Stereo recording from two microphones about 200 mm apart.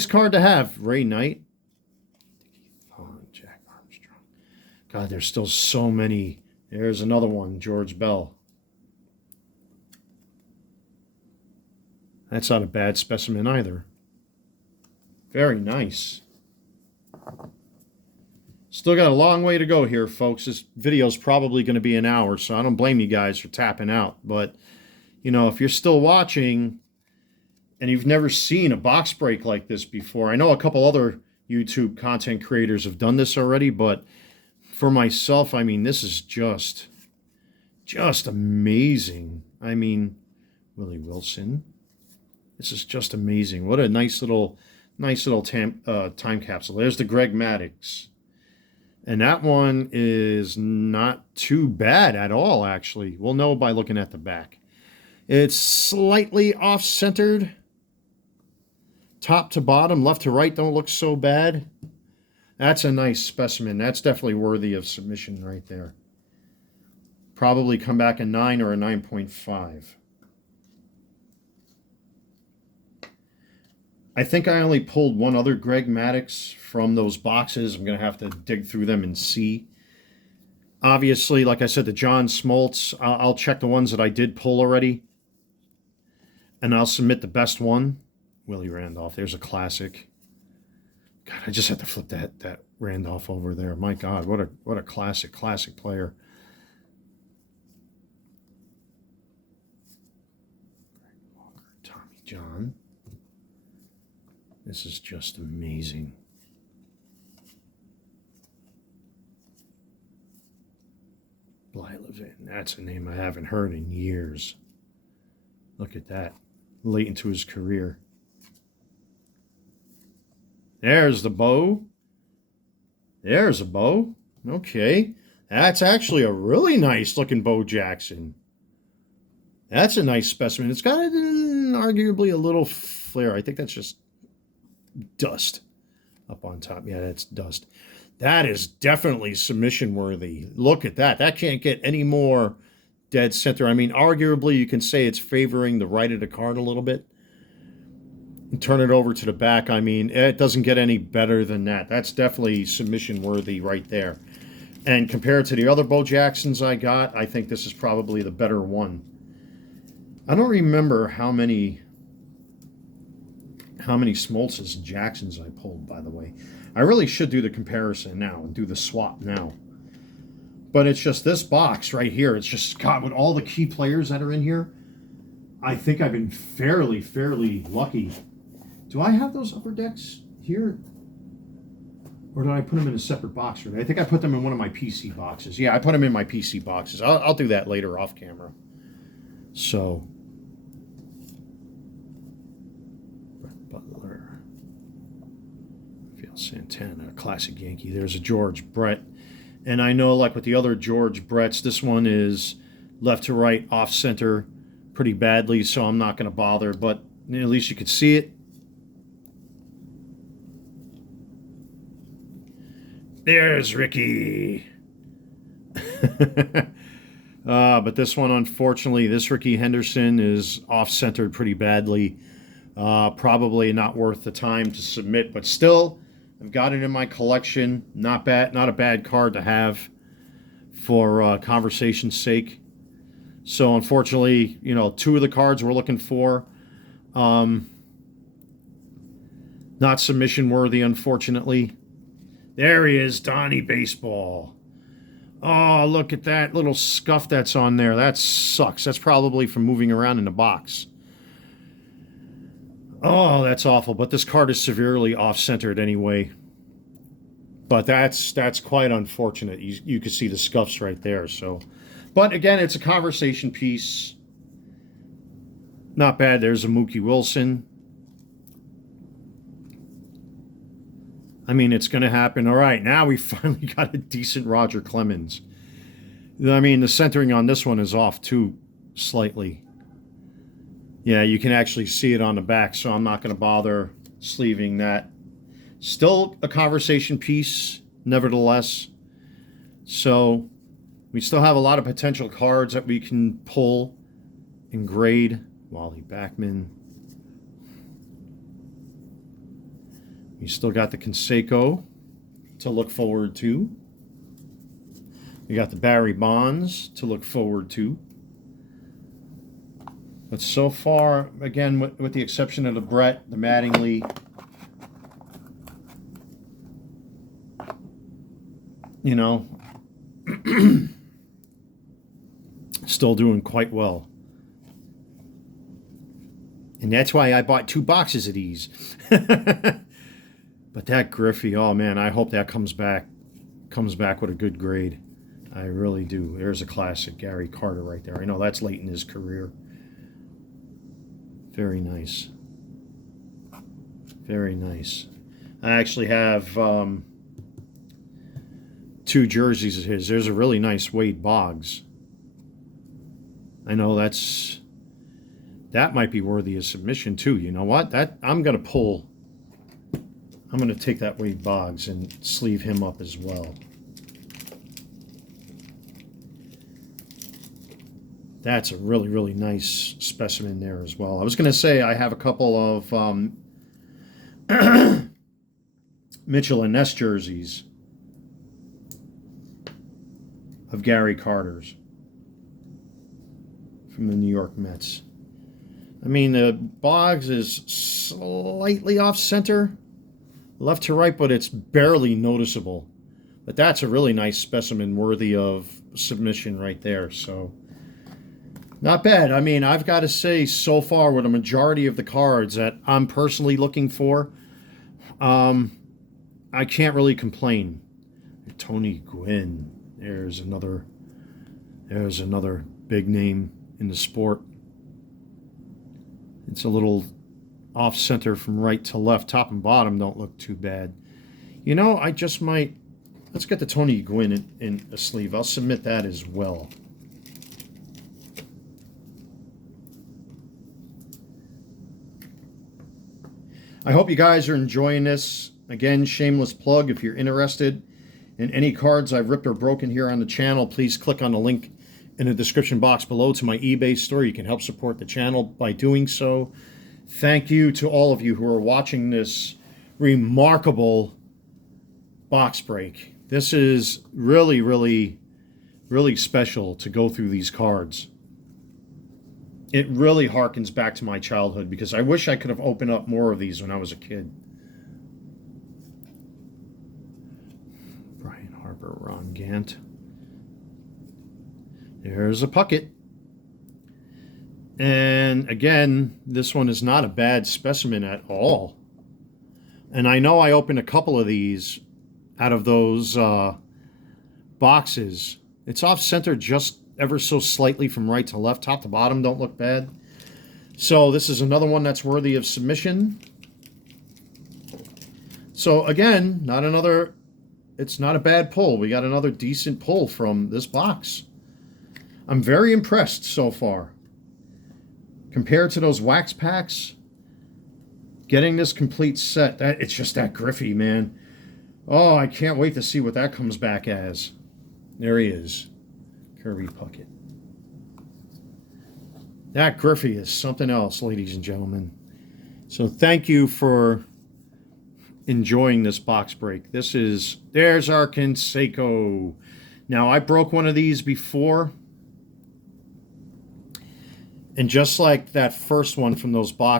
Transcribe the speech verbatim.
card to have. Ray Knight. Jack Armstrong. God, there's still so many. There's another one. George Bell. That's not a bad specimen either. Very nice. Still got a long way to go here, folks. This video's probably going to be an hour, so I don't blame you guys for tapping out. But, you know, if you're still watching and you've never seen a box break like this before, I know a couple other YouTube content creators have done this already, but for myself, I mean, this is just, just amazing. I mean, Willie Wilson. This is just amazing. What a nice little, nice little tam, uh, time capsule. There's the Greg Maddux. And that one is not too bad at all, actually. We'll know by looking at the back. It's slightly off-centered. Top to bottom, left to right don't look so bad. That's a nice specimen. That's definitely worthy of submission right there. Probably come back a nine or a nine point five. I think I only pulled one other Greg Maddux from those boxes. I'm going to have to dig through them and see. Obviously, like I said, the John Smoltz, I'll check the ones that I did pull already. And I'll submit the best one. Willie Randolph, there's a classic. God, I just had to flip that, that Randolph over there. My God, what a, what a classic, classic player. Tommy John. This is just amazing. Bly Levin, that's a name I haven't heard in years. Look at that. Late into his career. There's the Bo. There's a Bo. Okay. That's actually a really nice looking Bo Jackson. That's a nice specimen. It's got an, arguably a little flare. I think that's just dust up on top. Yeah, that's dust. That is definitely submission worthy. Look at that. That can't get any more dead center. I mean, arguably you can say it's favoring the right of the card a little bit. And turn it over to the back. I mean, it doesn't get any better than that. That's definitely submission worthy right there. And compared to the other Bo Jacksons I got, I think this is probably the better one. I don't remember how many how many Smoltzes and Jacksons I pulled, by the way. I really should do the comparison now and do the swap now. But it's just this box right here. It's just, God, with all the key players that are in here, I think I've been fairly, fairly lucky. Do I have those upper decks here? Or did I put them in a separate box? I think I put them in one of my P C boxes. Yeah, I put them in my P C boxes. I'll, I'll do that later off camera. So, Brett Butler, Rafael Santana, classic Yankee. There's a George Brett. And I know, like with the other George Bretts, this one is left to right, off center pretty badly, so I'm not going to bother. But at least you could see it. There's Ricky. uh, but this one, unfortunately, this Ricky Henderson is off-centered pretty badly. Uh, probably not worth the time to submit, but still, I've got it in my collection. Not bad, not a bad card to have for uh, conversation's sake. So, unfortunately, you know, two of the cards we're looking for, um, not submission worthy, unfortunately. There he is, Donnie Baseball. Oh, look at that little scuff that's on there. That sucks. That's probably from moving around in the box. Oh, that's awful. But this card is severely off-centered anyway. But that's that's quite unfortunate. You, you can see the scuffs right there. So, but again, it's a conversation piece. Not bad. There's a Mookie Wilson. I mean, it's going to happen. All right, now we finally got a decent Roger Clemens. I mean, the centering on this one is off too slightly. Yeah, you can actually see it on the back, so I'm not going to bother sleeving that. Still a conversation piece, nevertheless. So we still have a lot of potential cards that we can pull and grade. Wally Backman. We still got the Canseco to look forward to. We got the Barry Bonds to look forward to. But so far, again, with, with the exception of the Brett, the Mattingly, you know, still doing quite well. And that's why I bought two boxes of these. But that Griffey, oh man, I hope that comes back, comes back with a good grade. I really do. There's a classic Gary Carter right there. I know that's late in his career. Very nice. Very nice. I actually have um, two jerseys of his. There's a really nice Wade Boggs. I know that's that might be worthy of submission too. You know what? That I'm gonna pull. I'm gonna take that Wade Boggs and sleeve him up as well. That's a really, really nice specimen there as well. I was going to say I have a couple of um, Mitchell and Ness jerseys of Gary Carter's from the New York Mets. I mean, the Boggs is slightly off center, left to right, but it's barely noticeable. But that's a really nice specimen worthy of submission right there. So not bad. I mean, I've got to say, so far, with a majority of the cards that I'm personally looking for, um, I can't really complain. Tony Gwynn. There's another, there's another big name in the sport. It's a little off-center from right to left. Top and bottom don't look too bad. You know, I just might, let's get the Tony Gwynn in, in a sleeve. I'll submit that as well. I hope you guys are enjoying this. Again, shameless plug. If you're interested in any cards I've ripped or broken here on the channel, please click on the link in the description box below to my eBay store. You can help support the channel by doing so. Thank you to all of you who are watching this remarkable box break. This is really, really, really special to go through these cards. It really harkens back to my childhood because I wish I could have opened up more of these when I was a kid. Brian Harper, Ron Gant. There's a Puckett. And again, this one is not a bad specimen at all. And I know I opened a couple of these out of those uh, boxes. It's off-center just ever so slightly from right to left. Top to bottom don't look bad. So this is another one that's worthy of submission. So again, not another, it's not a bad pull. We got another decent pull from this box. I'm very impressed so far. Compared to those wax packs, getting this complete set, that it's just that Griffey, man. Oh, I can't wait to see what that comes back as. There he is. Kirby Puckett. That Griffey is something else, ladies and gentlemen. So thank you for enjoying this box break. This is, there's our Canseco. Now, I broke one of these before. And just like that first one from those boxes,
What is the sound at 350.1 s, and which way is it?
Speech, 55° left (ahead or behind).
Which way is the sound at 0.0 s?
60° left (ahead or behind).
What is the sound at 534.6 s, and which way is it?
Speech, 45° left (ahead or behind).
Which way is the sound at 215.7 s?
60° left (ahead or behind).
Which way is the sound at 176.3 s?
60° left (ahead or behind).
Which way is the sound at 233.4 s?
60° left (ahead or behind).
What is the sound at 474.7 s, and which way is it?
Speech, 65° left (ahead or behind).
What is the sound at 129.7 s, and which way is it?
Speech, 40° left (ahead or behind).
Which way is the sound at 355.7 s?
55° left (ahead or behind).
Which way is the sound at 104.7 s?
55° left (ahead or behind).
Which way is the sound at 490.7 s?
45° left (ahead or behind).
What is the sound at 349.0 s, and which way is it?
Speech, 55° left (ahead or behind).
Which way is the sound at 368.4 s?
50° left (ahead or behind).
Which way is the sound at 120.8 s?
60° left (ahead or behind).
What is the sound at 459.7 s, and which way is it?
Speech, 65° left (ahead or behind).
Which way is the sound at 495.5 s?
50° left (ahead or behind).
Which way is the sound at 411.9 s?
60° left (ahead or behind).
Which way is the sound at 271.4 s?
60° left (ahead or behind).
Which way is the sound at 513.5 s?
55° left (ahead or behind).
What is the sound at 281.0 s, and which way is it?
Speech, 60° left (ahead or behind).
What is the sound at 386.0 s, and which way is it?
Speech, 45° left (ahead or behind).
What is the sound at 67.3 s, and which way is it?
Speech, 50° left (ahead or behind).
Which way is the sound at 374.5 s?
50° left (ahead or behind).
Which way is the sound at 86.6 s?
60° left (ahead or behind).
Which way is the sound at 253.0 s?
60° left (ahead or behind).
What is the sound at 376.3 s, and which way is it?
Speech, 55° left (ahead or behind).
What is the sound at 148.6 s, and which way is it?
Speech, 50° left (ahead or behind).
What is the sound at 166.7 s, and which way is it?
Speech, 50° left (ahead or behind).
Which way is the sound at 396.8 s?
60° left (ahead or behind).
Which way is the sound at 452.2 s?
50° left (ahead or behind).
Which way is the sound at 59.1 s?
45° left (ahead or behind).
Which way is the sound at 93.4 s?
60° left (ahead or behind).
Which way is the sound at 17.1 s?
5° right (ahead or behind).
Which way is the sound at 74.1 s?
55° left (ahead or behind).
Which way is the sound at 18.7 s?
60° left (ahead or behind).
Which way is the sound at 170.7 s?
50° left (ahead or behind).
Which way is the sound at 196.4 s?
60° left (ahead or behind).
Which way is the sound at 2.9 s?
60° left (ahead or behind).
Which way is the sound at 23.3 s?
55° left (ahead or behind).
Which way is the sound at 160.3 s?
50° left (ahead or behind).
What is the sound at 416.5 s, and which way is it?
Speech, 55° left (ahead or behind).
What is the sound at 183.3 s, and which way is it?
Speech, 55° left (ahead or behind).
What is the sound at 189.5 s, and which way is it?
Speech, 55° left (ahead or behind).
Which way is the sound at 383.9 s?
55° left (ahead or behind).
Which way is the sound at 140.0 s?
45° left (ahead or behind).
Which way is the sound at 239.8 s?
60° left (ahead or behind).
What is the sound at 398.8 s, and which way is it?
Speech, 55° left (ahead or behind).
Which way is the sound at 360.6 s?
50° left (ahead or behind).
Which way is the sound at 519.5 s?
50° left (ahead or behind).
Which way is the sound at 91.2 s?
60° left (ahead or behind).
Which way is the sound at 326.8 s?
55° left (ahead or behind).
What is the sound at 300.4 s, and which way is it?
Speech, 60° left (ahead or behind).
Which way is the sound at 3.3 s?
60° left (ahead or behind).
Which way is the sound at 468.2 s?
65° left (ahead or behind).